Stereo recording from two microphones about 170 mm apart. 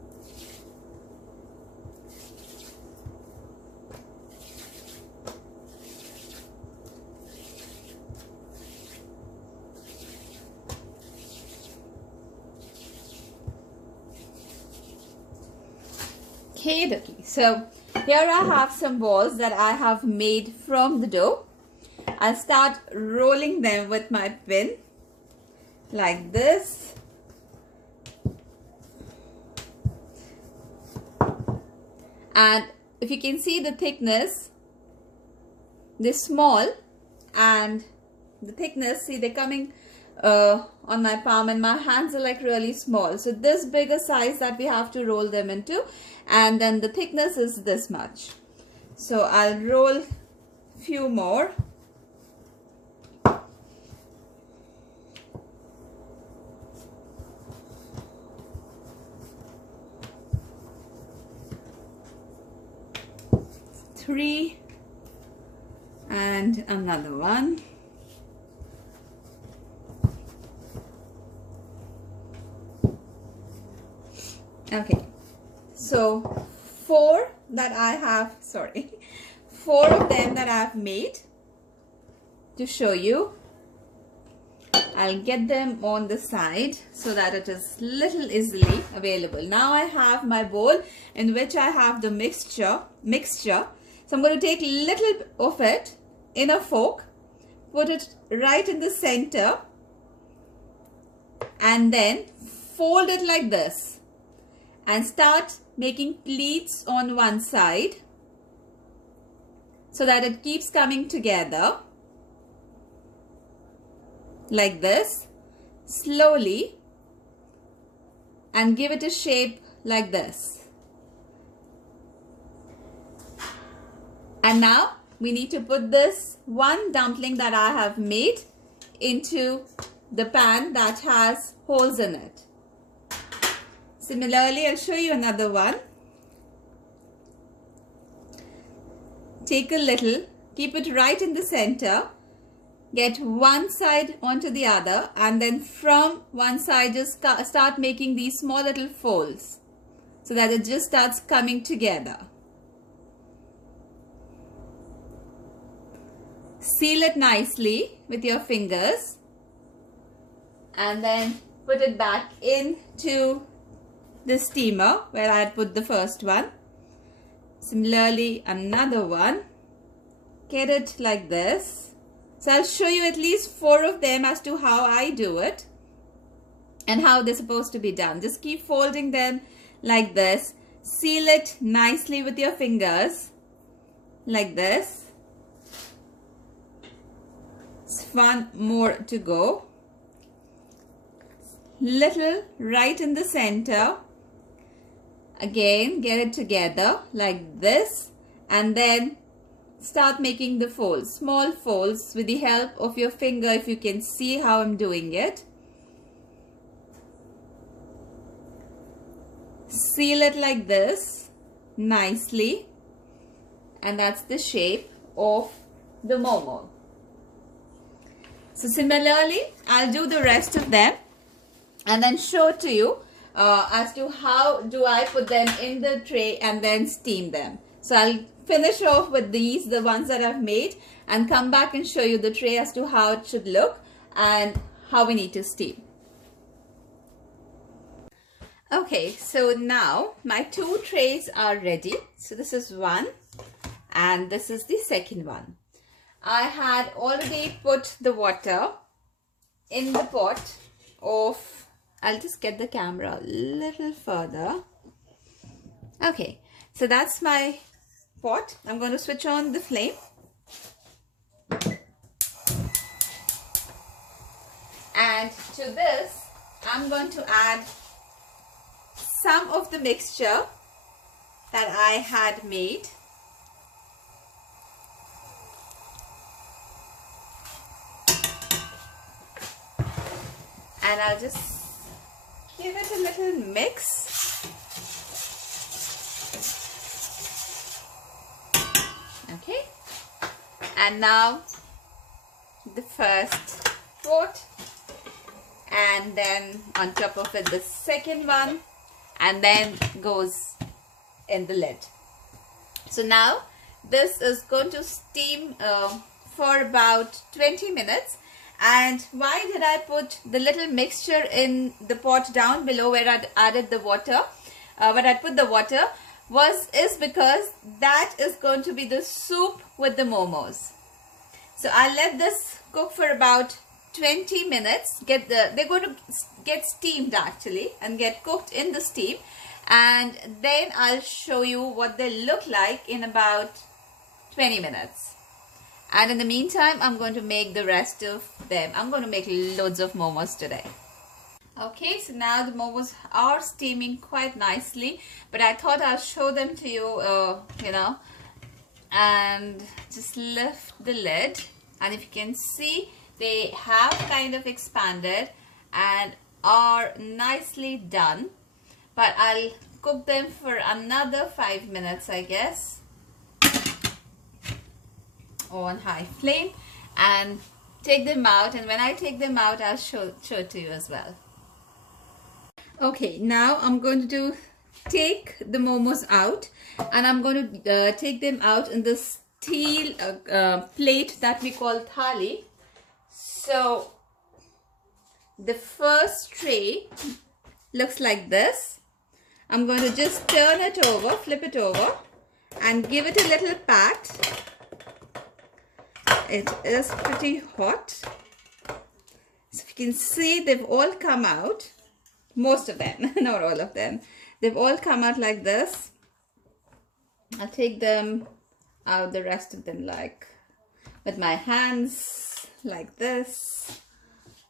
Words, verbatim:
Okay, Ducky. So here I have some balls that I have made from the dough. I'll start rolling them with my pin like this. And if you can see the thickness, they're small, and the thickness, see, they're coming uh, on my palm, and my hands are like really small. So this bigger size that we have to roll them into, and then the thickness is this much. So I'll roll few more. Three and another one. Okay, so four that I have, sorry, four of them that I've made to show you. I'll get them on the side so that it is little easily available. Now I have my bowl in which I have the mixture, mixture. So I'm going to take little of it in a fork, put it right in the center, and then fold it like this and start making pleats on one side so that it keeps coming together like this, slowly, and give it a shape like this. And now we need to put this one dumpling that I have made into the pan that has holes in it. Similarly, I'll show you another one. Take a little, keep it right in the center, get one side onto the other, and then from one side just start making these small little folds so that it just starts coming together. Seal it nicely with your fingers and then put it back into the steamer where I had put the first one. Similarly, another one. Get it like this. So I'll show you at least four of them as to how I do it and how they're supposed to be done. Just keep folding them like this. Seal it nicely with your fingers like this. One more to go. Little right in the center. Again, get it together like this, and then start making the folds, small folds with the help of your finger, if you can see how I'm doing it. Seal it like this nicely, and that's the shape of the momo. So similarly, I'll do the rest of them. and then show to you uh, as to how do I put them in the tray and then steam them. So I'll finish off with these, the ones that I've made, and come back and show you the tray as to how it should look and how we need to steam. Okay, so now my two trays are ready. So this is one and this is the second one. I had already put the water in the pot of, I'll just get the camera a little further. Okay, so that's my pot. I'm going to switch on the flame. And to this, I'm going to add some of the mixture that I had made. And I'll just give it a little mix. Okay. And now the first pot, and then on top of it the second one, and then goes in the lid. So now this is going to steam uh, for about twenty minutes. And why did I put the little mixture in the pot down below where I'd added the water, uh, where I put the water, was is because that is going to be the soup with the momos. So I'll let this cook for about twenty minutes. Get the they're going to get steamed actually and get cooked in the steam, and then I'll show you what they look like in about twenty minutes. And in the meantime, I'm going to make the rest of them. I'm going to make loads of momos today. Okay, so now the momos are steaming quite nicely, but I thought I'll show them to you, uh, you know, and just lift the lid. And if you can see, they have kind of expanded and are nicely done. But I'll cook them for another five minutes, I guess, on high flame, and take them out. And when I take them out, I'll show, show it to you as well. Okay, now I'm going to do, take the momos out, and I'm going to uh, take them out in the steel uh, uh, plate that we call thali. So the first tray looks like this. I'm going to just turn it over, flip it over, and give it a little pat. It is pretty hot. So if you can see, they've all come out. Most of them, not all of them. They've all come out like this. I'll take them out, the rest of them, like with my hands like this.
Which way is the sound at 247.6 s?
30° left (ahead or behind).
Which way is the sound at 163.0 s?
35° left (ahead or behind).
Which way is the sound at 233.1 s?
55° left (ahead or behind).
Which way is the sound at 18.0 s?
25° left (ahead or behind).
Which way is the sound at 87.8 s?
60° left (ahead or behind).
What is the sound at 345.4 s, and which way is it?
A woman's voice, 50° left (ahead or behind).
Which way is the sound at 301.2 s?
35° left (ahead or behind).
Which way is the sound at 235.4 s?
40° left (ahead or behind).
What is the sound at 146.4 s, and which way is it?
A woman's voice, 60° left (ahead or behind).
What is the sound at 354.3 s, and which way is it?
A woman's voice, 40° left (ahead or behind).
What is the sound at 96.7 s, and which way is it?
A woman's voice, 35° left (ahead or behind).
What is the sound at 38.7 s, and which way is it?
A woman's voice, 50° left (ahead or behind).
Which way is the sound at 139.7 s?
35° left (ahead or behind).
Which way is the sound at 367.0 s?
60° left (ahead or behind).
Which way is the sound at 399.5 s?
60° left (ahead or behind).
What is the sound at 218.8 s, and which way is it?
A woman's voice, 45° left (ahead or behind).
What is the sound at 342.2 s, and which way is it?
A woman's voice, 55° left (ahead or behind).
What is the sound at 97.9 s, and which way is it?
A woman's voice, 50° left (ahead or behind).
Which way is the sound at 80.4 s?
35° left (ahead or behind).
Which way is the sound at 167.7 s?
40° left (ahead or behind).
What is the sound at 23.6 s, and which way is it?
A woman's voice, 40° left (ahead or behind).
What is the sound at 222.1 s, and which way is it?
A woman's voice, 30° left (ahead or behind).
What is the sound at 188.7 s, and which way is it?
A woman's voice, 40° left (ahead or behind).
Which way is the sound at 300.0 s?
55° left (ahead or behind).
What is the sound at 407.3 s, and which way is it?
A woman's voice, 50° left (ahead or behind).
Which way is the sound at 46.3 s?
30° left (ahead or behind).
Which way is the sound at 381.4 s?
30° left (ahead or behind).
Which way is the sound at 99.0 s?
55° left (ahead or behind).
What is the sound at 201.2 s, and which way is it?
Speech, 45° left (ahead or behind).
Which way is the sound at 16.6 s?
45° left (ahead or behind).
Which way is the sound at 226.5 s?
40° left (ahead or behind).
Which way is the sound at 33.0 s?
50° left (ahead or behind).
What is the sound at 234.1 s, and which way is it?
Speech, 45° left (ahead or behind).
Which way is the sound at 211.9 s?
35° left (ahead or behind).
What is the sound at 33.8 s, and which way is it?
Speech, 30° left (ahead or behind).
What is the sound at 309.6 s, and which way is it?
A woman's voice, 45° left (ahead or behind).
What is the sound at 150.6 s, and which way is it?
A woman's voice, 60° left (ahead or behind).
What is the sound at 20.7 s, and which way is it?
Speech, 40° left (ahead or behind).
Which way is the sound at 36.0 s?
50° left (ahead or behind).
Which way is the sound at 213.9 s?
55° left (ahead or behind).